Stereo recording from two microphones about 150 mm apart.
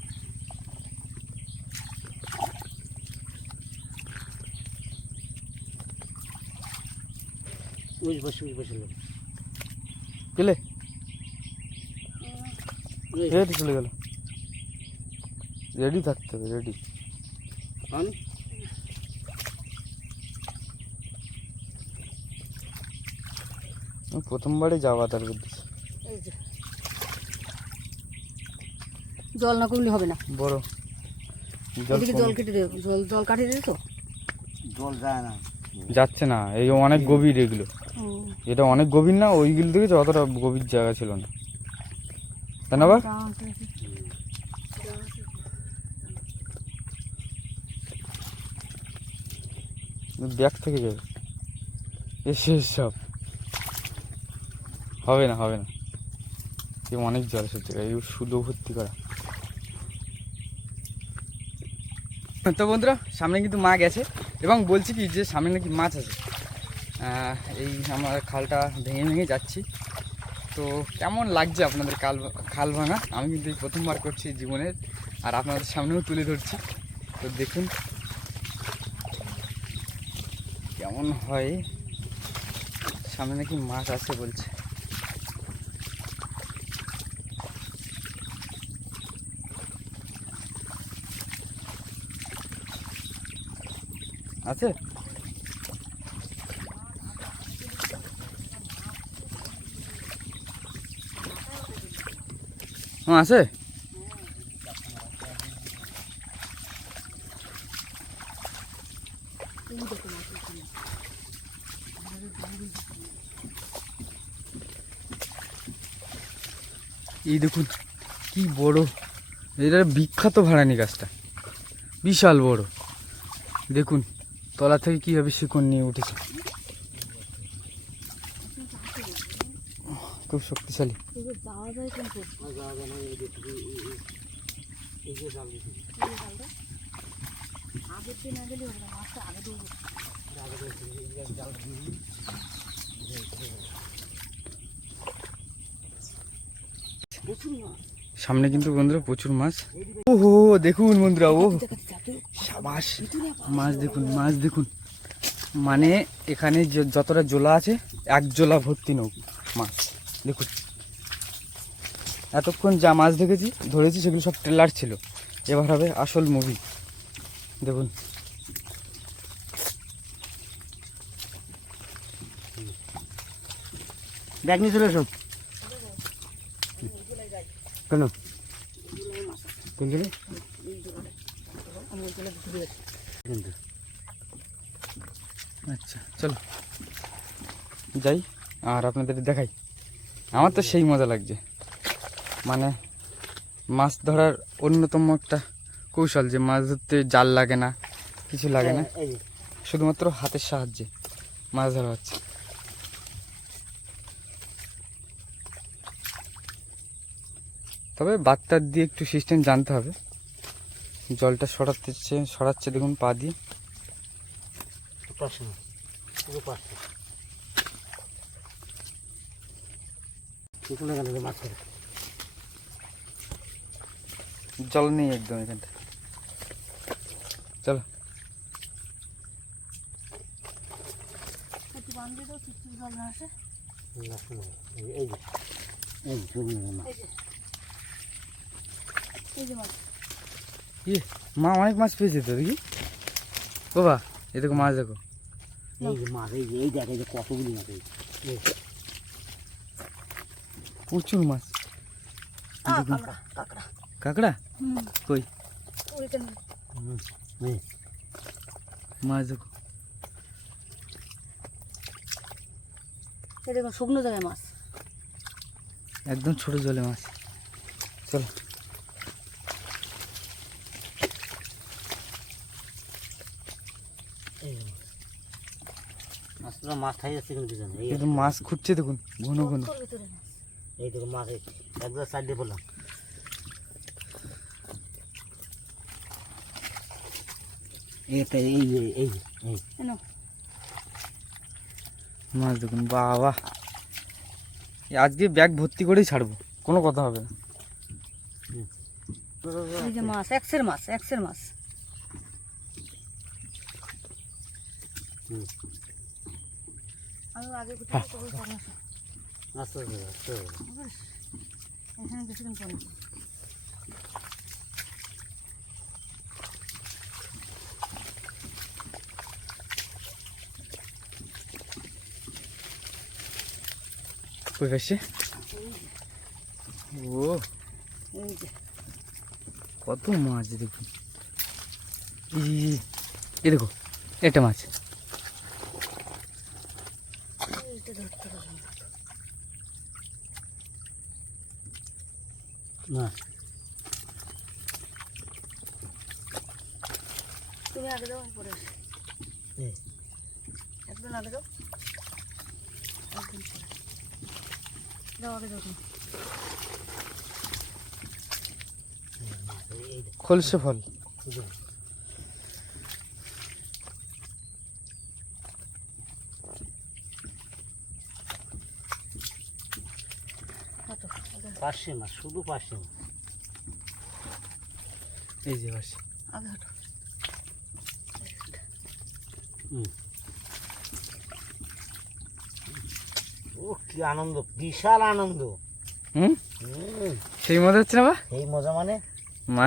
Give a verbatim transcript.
उस बस उस बस लो चले रेडी चले गलो रेडी থাকতে হবে रेडी অন প্রথমবারে যাওয়া তার বুদ্ধি এই যে জল না কমলে হবে না বড় এদিকে জল কেটে দে জল জল কাটে দে তো জল যায় না যাচ্ছে না এই অনেক গভীর এগুলো এটা অনেক গভীর না ওইগুলো থেকে যতটা গভীর জায়গা ছিল না তাই না বা ব্যাগ থেকে যাবে এসে সব হবে না হবে না এই অনেক জল সত্যি এই শুধু ভর্তি করা তো বন্ধুরা সামনে কিন্তু মা গেছে এবং বলছি কি যে সামনে নাকি মাছ আছে এই আমার খালটা ভেঙে ভেঙে যাচ্ছি তো কেমন লাগছে আপনাদের কাল খাল ভাঙা আমি কিন্তু এই প্রথমবার করছি জীবনের আর আপনাদের সামনেও তুলে ধরছি তো দেখুন কেমন হয় সামনে নাকি মাছ আছে বলছে আছে हाँ আছে এই দেখুন কি বড় এটা বিখ্যাত ভাড়ানি গাছটা বিশাল বড় দেখুন তলা থেকে কিভাবে শিকড় নিয়ে উঠেছে খুব শক্তিশালী সামনে কিন্তু বন্ধুরা প্রচুর মাছ ওহো দেখুন বন্ধুরা ও সাবাস মাছ দেখুন মাছ দেখুন মানে এখানে যতটা জোলা আছে এক জোলা ভর্তি নৌক মাছ দেখুন এতক্ষণ যা মাছ দেখেছি ধরেছি সেগুলো সব ট্রেলার ছিল এবার হবে আসল মুভি দেখুন ব্যাগ নিয়ে চলে এসো কেন কোন জলে আচ্ছা চলো যাই আর আপনাদের দেখাই আমার তো সেই মজা লাগছে মানে মাছ ধরার অন্যতম একটা কৌশল যে মাছ ধরতে জাল লাগে না কিছু লাগে না শুধুমাত্র হাতের সাহায্যে মাছ ধরা হচ্ছে তবে বাচ্চার দিয়ে একটু সিস্টেম জানতে হবে। জলটা সরাচ্ছে সরাচ্ছে দেখুন পা দিয়ে। জল নেই একদম এখানটা। চলো মা অনেক মাছ পেয়েছে তো দেখি বাবা। এই দেখো মাছ, দেখো এই যে মাছ, এই যে এই দেখো, এই যে কতগুলি মাছ, প্রচুর মাছ। কাঁকড়া কই মাছ দেখো, এই দেখো শুকনো জায়গায় মাছ, একদম ছোট জলে মাছ। চলো মাছ খাই যাচ্ছে কিন্তু মাছ খুঁজছে দেখুন ঘন ঘন। এই দেখো মাছ একদম সাইডে পড়লাম। মাছ দেখুন বাবা, আজকে ব্যাগ ভর্তি করেই ছাড়বো, কোনো কথা হবে না। এই যে মাছ, একশের মাছ, একশের মাছ। কই পাইছে? ও কত মাছ দেখুন। এই দেখো একটা মাছ, না তুমি আগে দাও, পরে একদম আগে দাও, দাও আগে দাও। খলসে ফল পাশে মাছ, শুধু পাশে মাছ। এই যে পাশে আগে হাঁটো। হুম ও কি আনন্দ, বিশাল আনন্দ। হুম সেই মজা হচ্ছে না বা? এই মজা মানে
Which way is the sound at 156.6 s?
15° left (ahead or behind).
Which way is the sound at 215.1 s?
Centre (ahead or behind).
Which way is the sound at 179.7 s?
90° right.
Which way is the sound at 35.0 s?
15° left (ahead or behind).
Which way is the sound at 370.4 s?
Centre (ahead or behind).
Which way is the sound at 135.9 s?
Centre (ahead or behind).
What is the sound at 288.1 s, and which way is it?
Speech, 85° right.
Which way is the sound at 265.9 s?
Centre (ahead or behind).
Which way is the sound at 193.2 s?
Centre (ahead or behind).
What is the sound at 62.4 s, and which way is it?
Speech, centre (ahead or behind).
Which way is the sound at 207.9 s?
10° right (ahead or behind).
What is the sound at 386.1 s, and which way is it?
Speech, 10° left (ahead or behind).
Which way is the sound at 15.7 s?
20° left (ahead or behind).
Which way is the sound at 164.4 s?
5° left (ahead or behind).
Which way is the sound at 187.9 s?
5° right (ahead or behind).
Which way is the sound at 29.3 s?
35° right (ahead or behind).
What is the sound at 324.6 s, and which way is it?
Speech, centre (ahead or behind).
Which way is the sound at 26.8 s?
20° right (ahead or behind).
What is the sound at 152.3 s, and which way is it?
Speech, 10° left (ahead or behind).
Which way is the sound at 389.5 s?
15° left (ahead or behind).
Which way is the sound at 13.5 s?
10° left (ahead or behind).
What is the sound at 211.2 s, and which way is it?
Speech, 25° right (ahead or behind).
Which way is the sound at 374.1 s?
5° right (ahead or behind).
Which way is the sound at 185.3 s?
Centre (ahead or behind).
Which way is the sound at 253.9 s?
Centre (ahead or behind).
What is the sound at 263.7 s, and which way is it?
Speech, 35° left (ahead or behind).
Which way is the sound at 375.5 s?
Centre (ahead or behind).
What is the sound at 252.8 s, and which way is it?
Speech, centre (ahead or behind).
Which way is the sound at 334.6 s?
30° right (ahead or behind).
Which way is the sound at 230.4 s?
Centre (ahead or behind).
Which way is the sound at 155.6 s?
Centre (ahead or behind).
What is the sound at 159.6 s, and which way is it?
Speech, 10° left (ahead or behind).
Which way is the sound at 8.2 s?
35° left (ahead or behind).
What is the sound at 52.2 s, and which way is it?
Speech, 15° left (ahead or behind).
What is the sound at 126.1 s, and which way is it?
Rowboat, 15° left (ahead or behind).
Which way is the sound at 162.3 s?
10° left (ahead or behind).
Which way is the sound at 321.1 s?
70° left (ahead or behind).